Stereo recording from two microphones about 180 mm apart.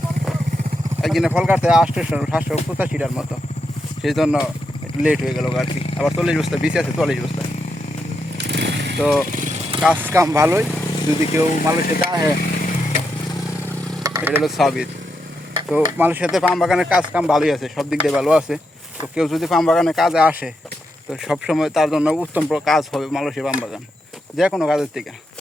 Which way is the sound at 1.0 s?
Centre (ahead or behind).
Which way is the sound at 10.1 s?
15° right (ahead or behind).